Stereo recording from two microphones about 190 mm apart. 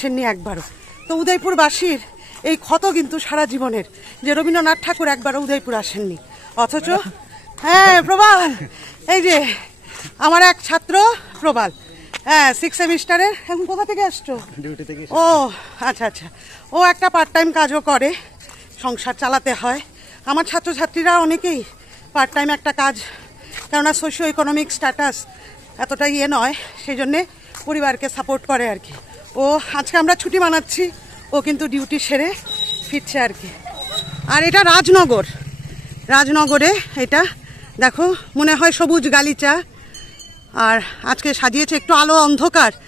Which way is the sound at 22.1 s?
5° left (ahead or behind).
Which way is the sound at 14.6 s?
25° left (ahead or behind).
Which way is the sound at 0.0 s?
5° left (ahead or behind).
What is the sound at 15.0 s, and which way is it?
Speech, centre (ahead or behind).